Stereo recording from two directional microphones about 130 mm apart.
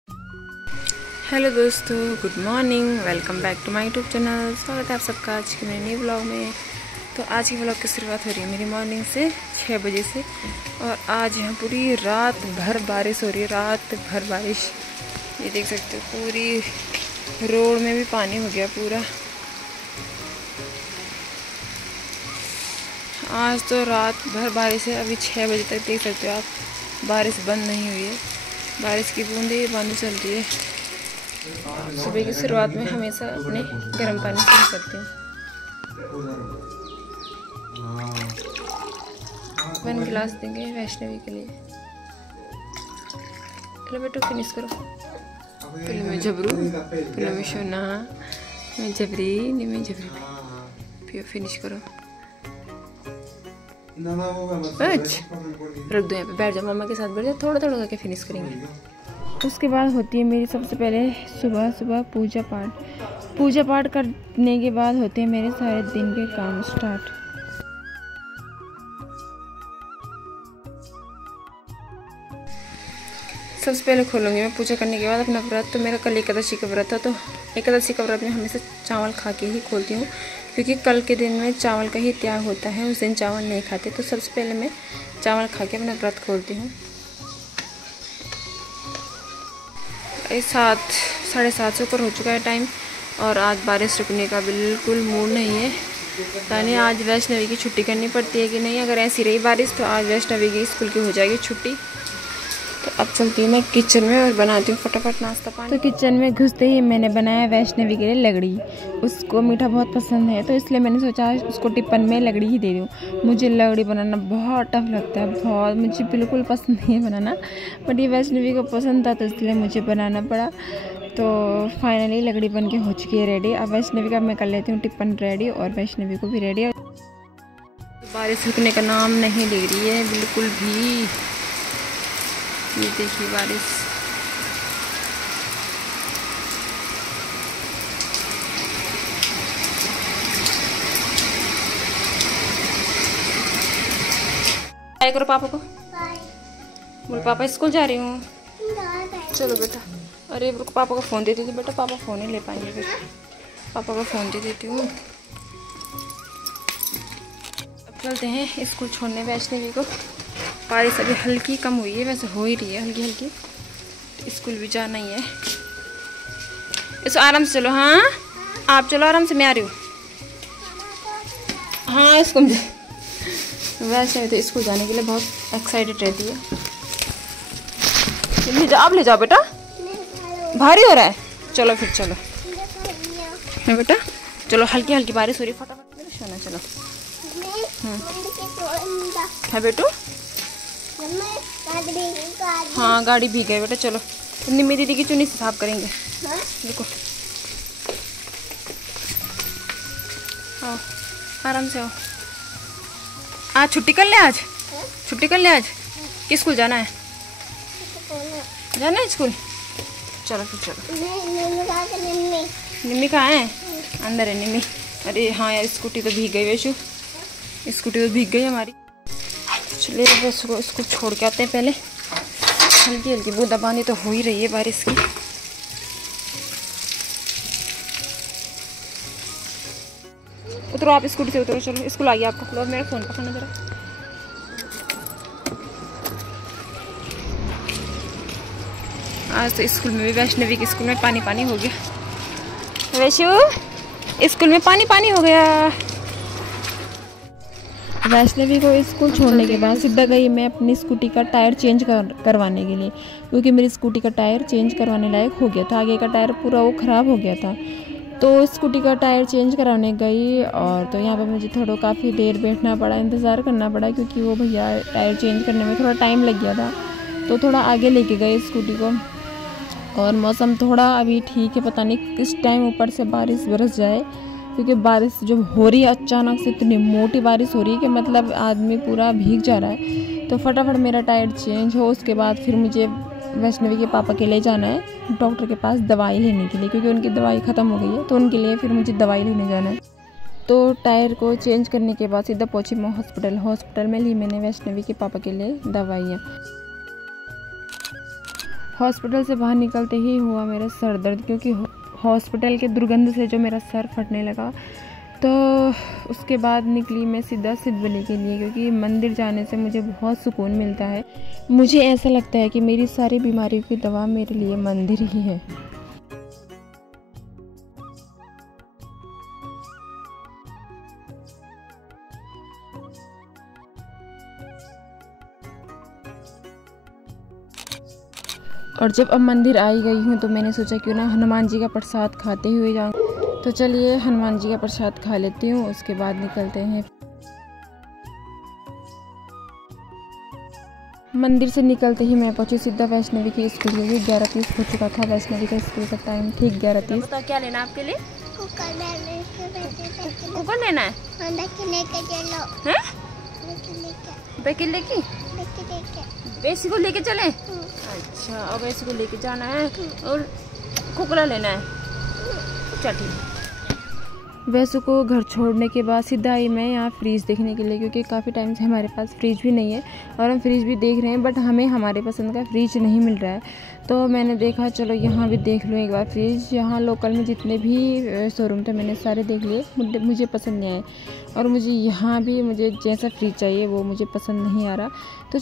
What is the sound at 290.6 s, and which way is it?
Speech, 35° left (ahead or behind).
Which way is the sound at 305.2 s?
30° left (ahead or behind).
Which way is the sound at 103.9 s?
20° right (ahead or behind).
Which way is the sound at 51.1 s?
10° left (ahead or behind).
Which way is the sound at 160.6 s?
15° right (ahead or behind).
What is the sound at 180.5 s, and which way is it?
Speech, 20° right (ahead or behind).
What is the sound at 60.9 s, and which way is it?
A woman's voice, centre (ahead or behind).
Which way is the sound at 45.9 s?
5° right (ahead or behind).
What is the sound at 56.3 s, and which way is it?
A woman's voice, 10° right (ahead or behind).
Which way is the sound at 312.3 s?
40° left (ahead or behind).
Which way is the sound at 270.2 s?
45° left (ahead or behind).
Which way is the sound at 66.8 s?
Centre (ahead or behind).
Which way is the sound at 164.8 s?
10° left (ahead or behind).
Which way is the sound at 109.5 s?
15° left (ahead or behind).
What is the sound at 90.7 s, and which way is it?
Speech, centre (ahead or behind).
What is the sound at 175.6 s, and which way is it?
Speech, 10° right (ahead or behind).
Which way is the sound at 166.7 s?
5° right (ahead or behind).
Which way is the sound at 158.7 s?
15° right (ahead or behind).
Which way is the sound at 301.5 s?
10° left (ahead or behind).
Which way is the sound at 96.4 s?
10° right (ahead or behind).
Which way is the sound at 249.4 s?
55° left (ahead or behind).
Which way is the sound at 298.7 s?
20° left (ahead or behind).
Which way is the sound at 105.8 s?
20° left (ahead or behind).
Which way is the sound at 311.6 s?
55° left (ahead or behind).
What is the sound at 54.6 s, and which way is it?
A woman's voice, 10° left (ahead or behind).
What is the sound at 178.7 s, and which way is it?
Speech, 20° right (ahead or behind).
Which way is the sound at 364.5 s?
25° left (ahead or behind).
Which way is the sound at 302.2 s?
25° left (ahead or behind).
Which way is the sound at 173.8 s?
20° right (ahead or behind).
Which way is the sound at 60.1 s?
15° left (ahead or behind).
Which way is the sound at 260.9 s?
45° left (ahead or behind).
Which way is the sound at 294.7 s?
25° left (ahead or behind).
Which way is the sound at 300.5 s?
20° left (ahead or behind).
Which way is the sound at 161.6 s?
5° right (ahead or behind).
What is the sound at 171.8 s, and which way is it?
A child's voice, 55° right (ahead or behind).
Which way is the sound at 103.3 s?
45° right (ahead or behind).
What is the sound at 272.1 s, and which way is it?
A woman's voice, 40° left (ahead or behind).